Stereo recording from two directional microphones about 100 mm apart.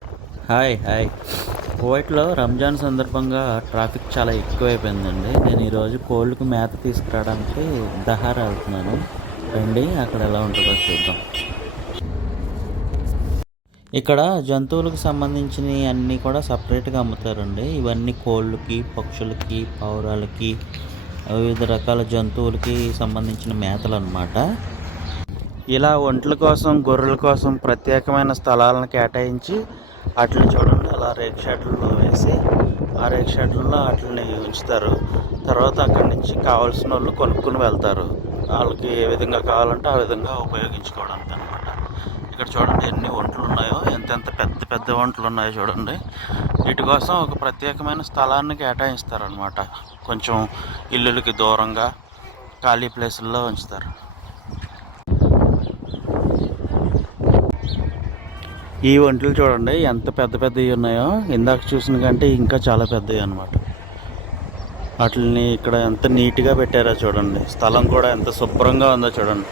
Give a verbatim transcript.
Hi. Hi. కువైట్‌లో రంజాన్ సందర్భంగా traffic చాలా ఎక్కువైపోయిందండి. నేను ఈరోజు కోళ్ళకి మేత తీసుకురావడానికి దహార్ వెళ్తున్నాను. రండి అక్కడ ఎలా ఉంటుందో చూద్దాం. ఇక్కడ జంతువులకు సంబంధించినవి అన్నీ కూడా సపరేట్గా అమ్ముతారండి. ఇవన్నీ కోళ్ళకి, పక్షులకి, పావురాలకి, వివిధ రకాల జంతువులకి సంబంధించిన మేతలు అన్నమాట. ఇలా ఒంట్ల కోసం, గొర్రెల కోసం ప్రత్యేకమైన స్థలాలను కేటాయించి వాటిని చూడండి అలా రేక్ షెడ్లలో వేసి ఆ రేక్ షెడ్లలో వాటిని ఉంచుతారు. తర్వాత అక్కడి నుంచి కావాల్సిన వాళ్ళు కొనుక్కుని వెళ్తారు. వాళ్ళకి ఏ విధంగా కావాలంటే ఆ విధంగా ఉపయోగించుకోవడానికి అనమాట. ఇక్కడ చూడండి ఎన్ని ఒంట్లు ఉన్నాయో, ఎంతెంత పెద్ద పెద్ద ఒంట్లు ఉన్నాయో చూడండి. వీటి కోసం ఒక ప్రత్యేకమైన స్థలాన్ని కేటాయిస్తారనమాట. కొంచెం ఇల్లులకి దూరంగా ఖాళీ ప్లేసుల్లో ఉంచుతారు. ఈ ఒంట్లు చూడండి ఎంత పెద్ద పెద్దవి ఉన్నాయో. ఇందాక చూసిన కంటే ఇంకా చాలా పెద్దవి అనమాట. వాటిని ఇక్కడ ఎంత నీట్గా పెట్టారో చూడండి. స్థలం కూడా ఎంత శుభ్రంగా ఉందో చూడండి.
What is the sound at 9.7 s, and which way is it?
Speech, 65° right (ahead or behind).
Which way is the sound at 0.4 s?
65° right (ahead or behind).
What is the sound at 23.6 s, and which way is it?
Speech, 90° right.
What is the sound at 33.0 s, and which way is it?
Speech, 45° right (ahead or behind).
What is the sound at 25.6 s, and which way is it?
Speech, 40° right (ahead or behind).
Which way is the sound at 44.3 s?
80° right.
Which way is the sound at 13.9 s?
60° right (ahead or behind).